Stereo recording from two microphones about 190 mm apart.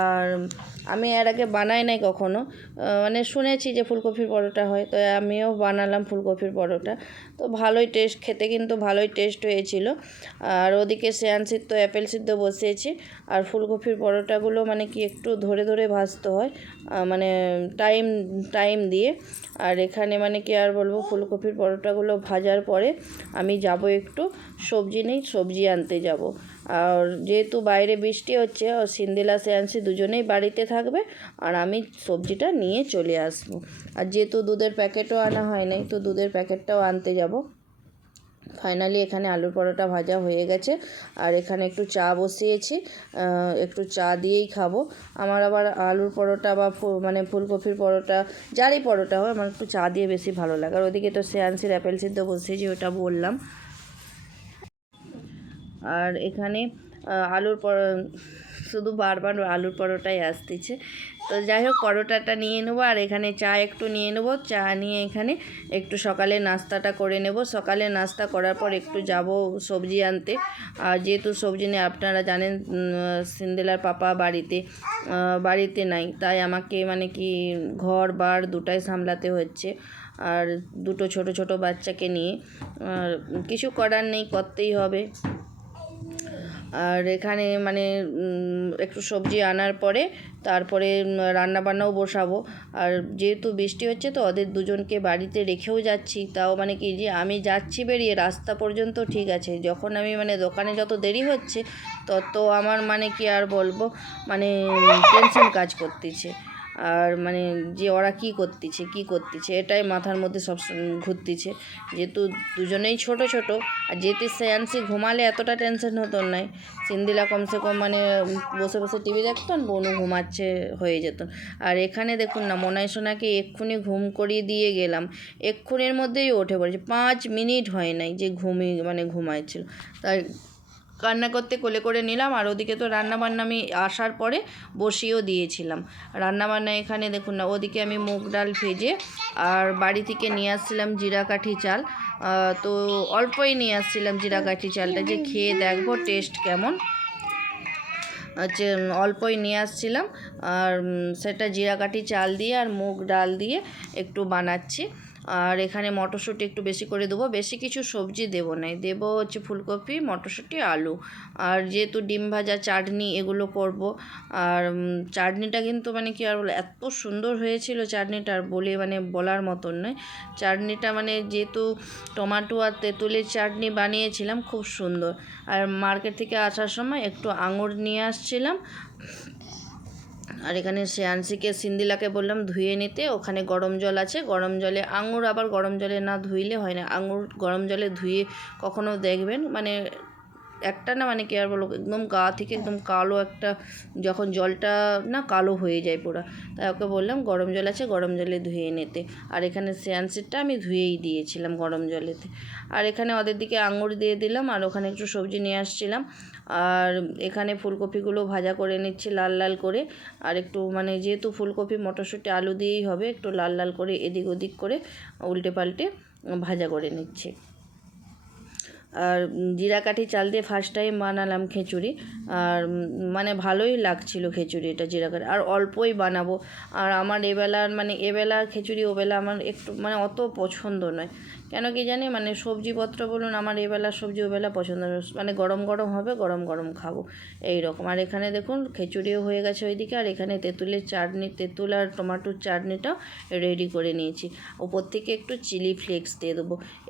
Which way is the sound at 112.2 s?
5° right (ahead or behind).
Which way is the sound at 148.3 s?
5° right (ahead or behind).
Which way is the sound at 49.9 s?
Centre (ahead or behind).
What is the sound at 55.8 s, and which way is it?
Speech, 10° right (ahead or behind).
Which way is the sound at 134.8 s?
Centre (ahead or behind).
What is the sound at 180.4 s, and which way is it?
Speech, centre (ahead or behind).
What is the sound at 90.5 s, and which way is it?
Speech, 5° right (ahead or behind).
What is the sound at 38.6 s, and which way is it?
Speech, 20° right (ahead or behind).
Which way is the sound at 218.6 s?
10° right (ahead or behind).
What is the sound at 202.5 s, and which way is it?
Speech, 5° right (ahead or behind).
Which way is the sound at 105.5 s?
5° right (ahead or behind).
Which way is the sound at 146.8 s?
45° right (ahead or behind).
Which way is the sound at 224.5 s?
10° right (ahead or behind).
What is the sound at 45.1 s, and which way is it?
Speech, 20° right (ahead or behind).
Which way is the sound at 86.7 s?
10° right (ahead or behind).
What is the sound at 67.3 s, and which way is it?
Speech, 10° right (ahead or behind).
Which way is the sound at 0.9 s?
15° right (ahead or behind).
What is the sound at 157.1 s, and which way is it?
Speech, centre (ahead or behind).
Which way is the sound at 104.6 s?
15° left (ahead or behind).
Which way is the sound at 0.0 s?
10° right (ahead or behind).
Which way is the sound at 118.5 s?
5° right (ahead or behind).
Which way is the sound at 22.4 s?
10° right (ahead or behind).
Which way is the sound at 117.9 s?
15° right (ahead or behind).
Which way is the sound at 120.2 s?
5° right (ahead or behind).